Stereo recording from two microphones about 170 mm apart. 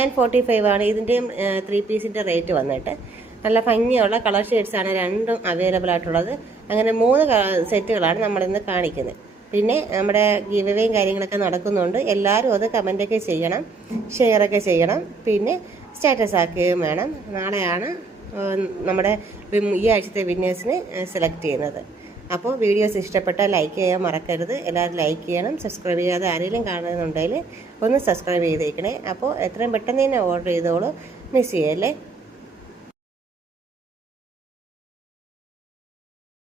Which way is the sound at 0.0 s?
10° right (ahead or behind).